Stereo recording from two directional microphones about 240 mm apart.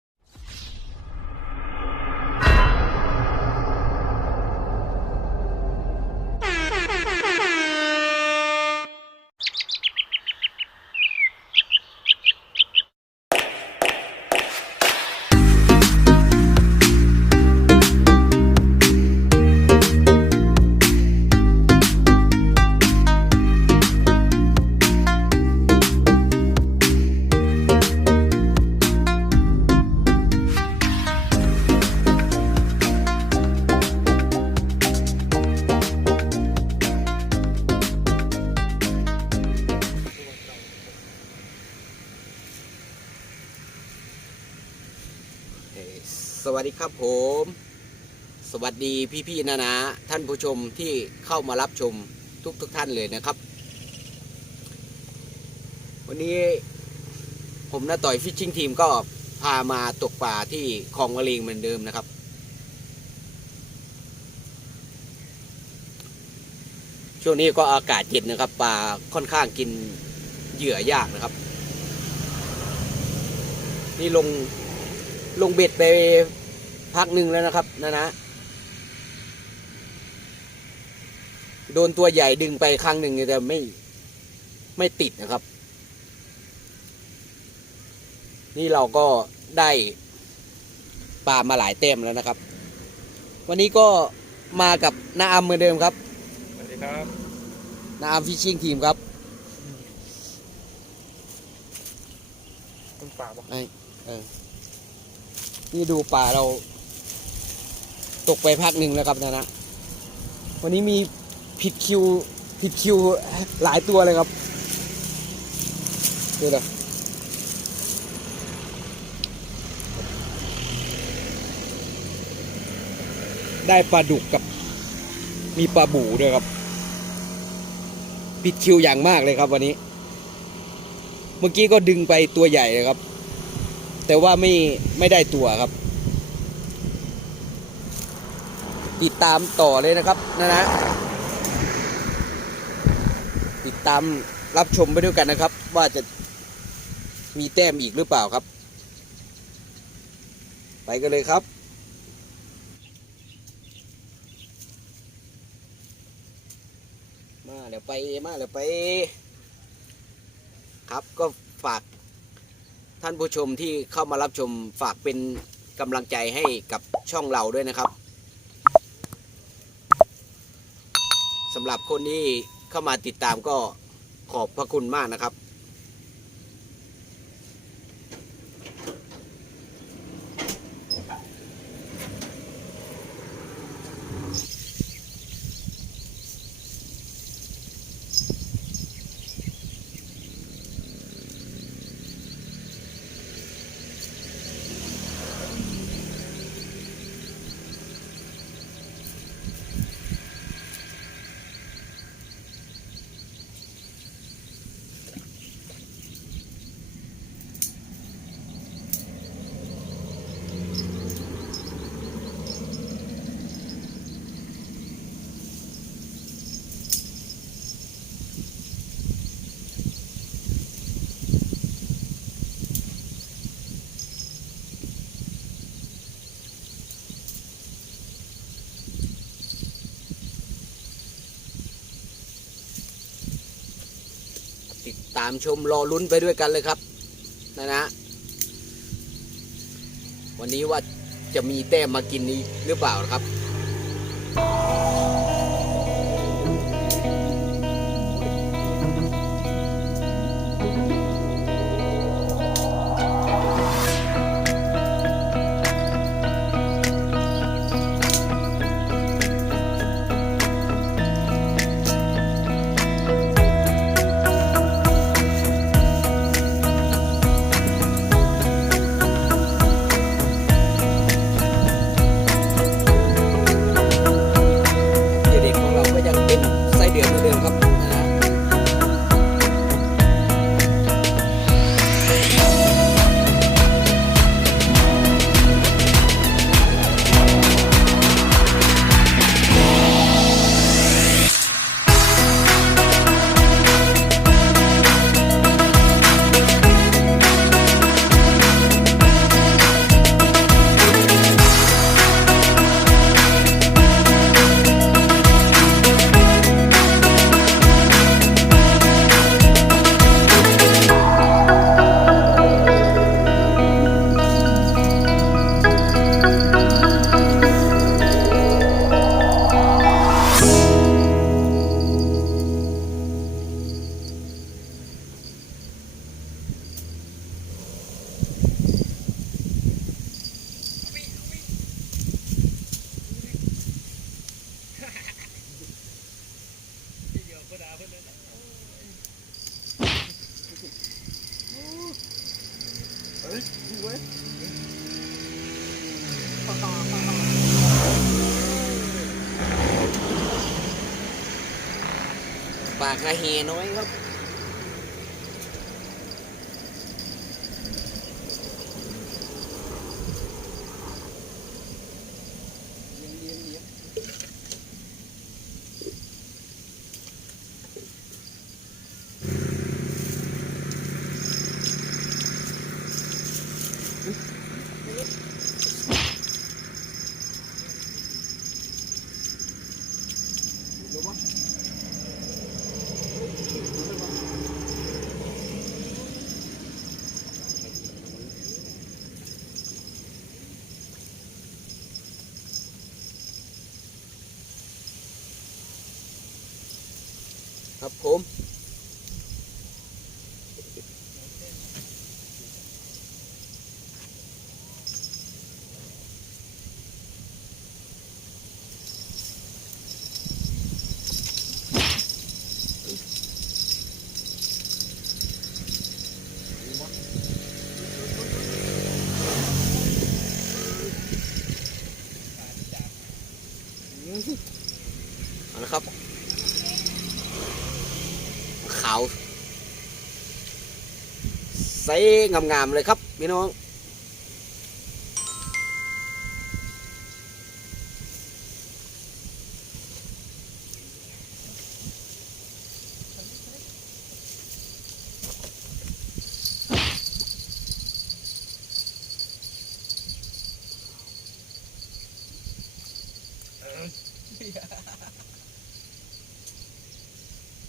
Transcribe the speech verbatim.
สวัสดีครับผมสวัสดีพี่ๆนะนะท่านผู้ชมที่เข้ามารับชมทุกทุกท่านเลยนะครับวันนี้ผมน้าต่อยฟิชชิ่งทีมก็พามาตกปลาที่คลองวะเลงเหมือนเดิมนะครับช่วงนี้ก็อากาศเย็นนะครับปลาค่อนข้างกินเหยื่อยากนะครับนี่ลงลงเบ็ดไปพักหนึ่งแล้วนะครับนะนะโดนตัวใหญ่ดึงไปครั้งหนึ่งแต่ไม่ไม่ติดนะครับนี่เราก็ได้ปลามาหลายเต็มแล้วนะครับวันนี้ก็มากับน้าอำเหมือนเดิมครับสวัสดีครับน้าอำฟิชชิ่งทีมครับต้นปลาบอกไอ้เออนี่ดูปลาเราตกไปพักหนึ่งแล้วครับนะนะวันนี้มีผิดคิวผิดคิวหลายตัวเลยครับดูดิได้ปลาดุกกับมีปลาบู่ด้วยครับผิดคิวอย่างมากเลยครับวันนี้เมื่อกี้ก็ดึงไปตัวใหญ่เลยครับแต่ว่าไม่ไม่ได้ตัวครับติดตามต่อเลยนะครับนะนะติดตามรับชมไปด้วยกันนะครับว่าจะมีแต้มอีกหรือเปล่าครับไปกันเลยครับมาเดี๋ยวไปมาเดี๋ยวไปครับก็ฝากท่านผู้ชมที่เข้ามารับชมฝากเป็นกำลังใจให้กับช่องเราด้วยนะครับสำหรับคนที่เข้ามาติดตามก็ขอบพระคุณมากนะครับ ติดตามชมรอลุ้นไปด้วยกันเลยครับนะนะวันนี้ว่าจะมีแต้มมากินนี้หรือเปล่าครับปลากระเฮน้อยครับครับผมเอาละครับขาวใสงามๆเลยครับพี่น้อง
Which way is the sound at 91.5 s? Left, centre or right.
Right.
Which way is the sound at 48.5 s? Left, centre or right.
Centre.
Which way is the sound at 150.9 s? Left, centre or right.
Centre.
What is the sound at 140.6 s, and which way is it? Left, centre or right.
Speech, centre.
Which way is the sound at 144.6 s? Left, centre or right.
Centre.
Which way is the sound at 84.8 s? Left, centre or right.
Centre.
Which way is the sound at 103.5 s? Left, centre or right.
Right.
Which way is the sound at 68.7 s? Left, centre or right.
Centre.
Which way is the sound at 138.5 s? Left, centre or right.
Centre.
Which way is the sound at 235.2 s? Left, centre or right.
Centre.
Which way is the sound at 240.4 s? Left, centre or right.
Centre.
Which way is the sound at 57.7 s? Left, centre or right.
Centre.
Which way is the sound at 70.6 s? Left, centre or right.
Centre.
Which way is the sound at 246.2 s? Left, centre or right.
Centre.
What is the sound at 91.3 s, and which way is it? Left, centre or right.
A man's voice, right.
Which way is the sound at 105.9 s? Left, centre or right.
Right.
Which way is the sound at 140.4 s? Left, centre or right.
Centre.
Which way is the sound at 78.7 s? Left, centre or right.
Left.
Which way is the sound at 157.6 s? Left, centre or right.
Right.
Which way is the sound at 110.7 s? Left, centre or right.
Centre.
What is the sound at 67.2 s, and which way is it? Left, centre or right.
Speech, centre.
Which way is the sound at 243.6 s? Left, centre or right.
Centre.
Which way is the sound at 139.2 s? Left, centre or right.
Centre.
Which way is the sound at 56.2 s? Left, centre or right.
Centre.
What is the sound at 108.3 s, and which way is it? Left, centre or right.
Speech, right.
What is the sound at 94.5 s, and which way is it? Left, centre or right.
Speech, centre.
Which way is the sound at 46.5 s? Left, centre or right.
Centre.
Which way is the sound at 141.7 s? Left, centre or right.
Right.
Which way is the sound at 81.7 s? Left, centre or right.
Centre.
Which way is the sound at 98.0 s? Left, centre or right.
Centre.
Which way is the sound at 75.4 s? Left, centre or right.
Centre.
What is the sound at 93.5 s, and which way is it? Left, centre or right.
Speech, right.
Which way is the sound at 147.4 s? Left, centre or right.
Centre.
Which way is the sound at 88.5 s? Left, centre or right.
Centre.